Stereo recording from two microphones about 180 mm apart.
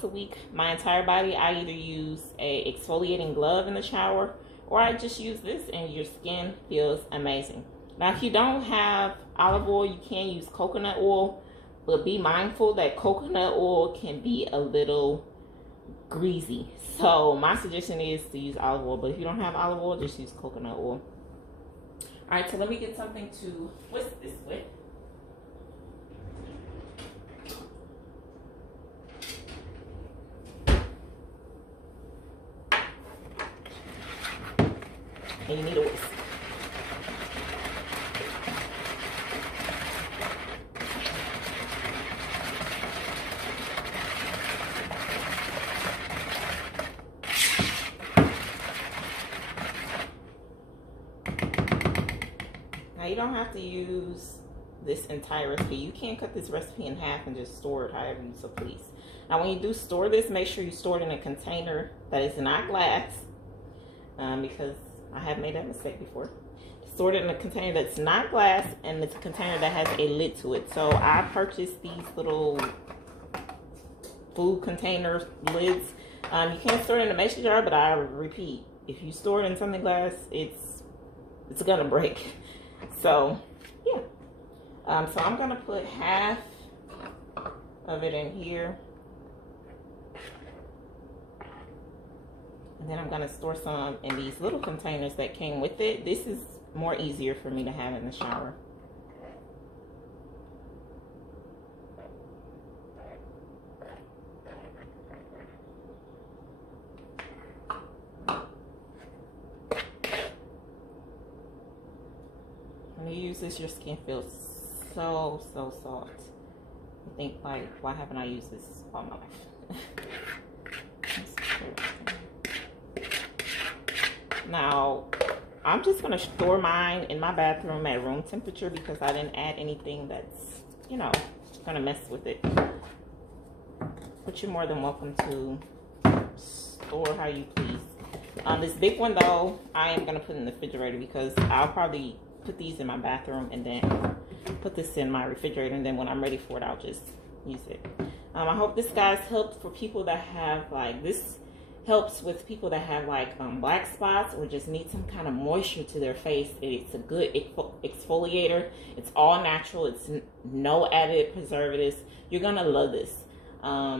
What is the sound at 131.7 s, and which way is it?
Speech, 30° left (ahead or behind).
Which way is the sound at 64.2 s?
30° left (ahead or behind).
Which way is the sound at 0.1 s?
35° left (ahead or behind).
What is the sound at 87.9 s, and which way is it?
Speech, 25° left (ahead or behind).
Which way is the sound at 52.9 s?
30° left (ahead or behind).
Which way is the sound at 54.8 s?
30° left (ahead or behind).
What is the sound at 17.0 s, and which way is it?
A woman's voice, 30° left (ahead or behind).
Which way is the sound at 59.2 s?
30° left (ahead or behind).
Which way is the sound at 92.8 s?
30° left (ahead or behind).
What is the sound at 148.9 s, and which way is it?
Speech, 35° left (ahead or behind).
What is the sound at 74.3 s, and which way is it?
Speech, 30° left (ahead or behind).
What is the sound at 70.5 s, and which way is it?
Speech, 30° left (ahead or behind).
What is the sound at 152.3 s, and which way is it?
Speech, 35° left (ahead or behind).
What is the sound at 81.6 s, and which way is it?
Speech, 30° left (ahead or behind).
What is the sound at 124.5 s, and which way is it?
Speech, 35° left (ahead or behind).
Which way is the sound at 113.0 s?
25° left (ahead or behind).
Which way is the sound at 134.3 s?
20° left (ahead or behind).